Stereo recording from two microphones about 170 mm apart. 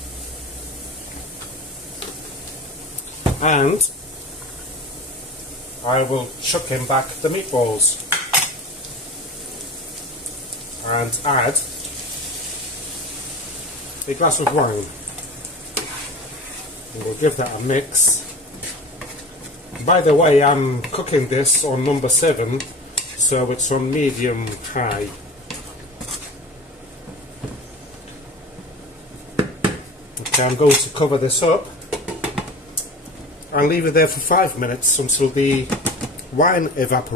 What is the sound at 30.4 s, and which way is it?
Speech, 35° left (ahead or behind).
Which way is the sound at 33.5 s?
60° left (ahead or behind).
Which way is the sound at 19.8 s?
40° left (ahead or behind).